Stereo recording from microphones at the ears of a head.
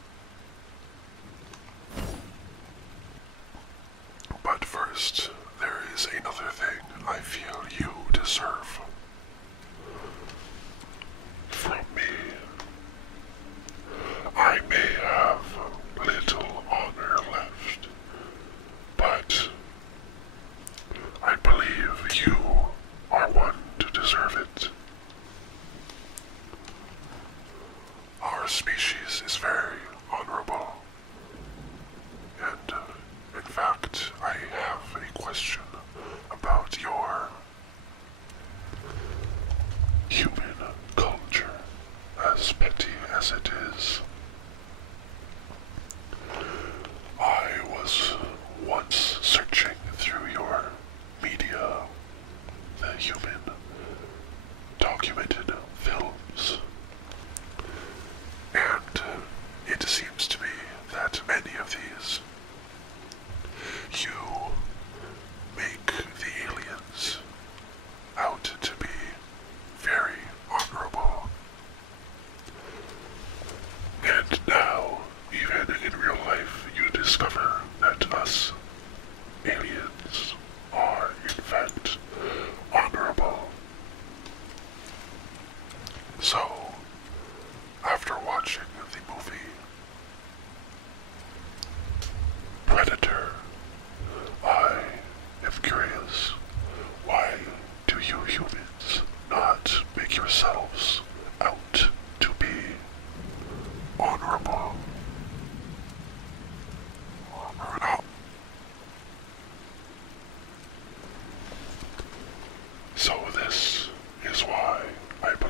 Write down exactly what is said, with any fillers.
But first, there is another thing I feel you deserve. From me. I may have little honor left, but I believe you are one to deserve it. Our species is very honorable, and uh, in fact, I have a question about your human culture, as petty as it is. I was once searching through your media, the human documented films, and it seems to me that many of these, you make the aliens out to be very honorable. And now, even in real life, you discover that us aliens are, in fact, honorable. So, after watching the movie Predator, I am curious, why do you humans not make yourselves out to be honorable? Or not? So this is why I believe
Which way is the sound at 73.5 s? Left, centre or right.
Left.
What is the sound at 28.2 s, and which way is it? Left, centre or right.
Whispering, centre.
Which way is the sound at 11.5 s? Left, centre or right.
Left.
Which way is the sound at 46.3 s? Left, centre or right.
Right.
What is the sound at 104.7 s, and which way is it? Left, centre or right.
Rain, left.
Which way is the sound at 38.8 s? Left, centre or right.
Right.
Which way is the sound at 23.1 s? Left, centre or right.
Left.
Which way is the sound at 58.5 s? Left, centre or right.
Right.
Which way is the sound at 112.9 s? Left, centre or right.
Left.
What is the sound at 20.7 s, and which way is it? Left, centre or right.
Whispering, left.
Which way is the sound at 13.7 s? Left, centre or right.
Left.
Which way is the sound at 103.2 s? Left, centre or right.
Left.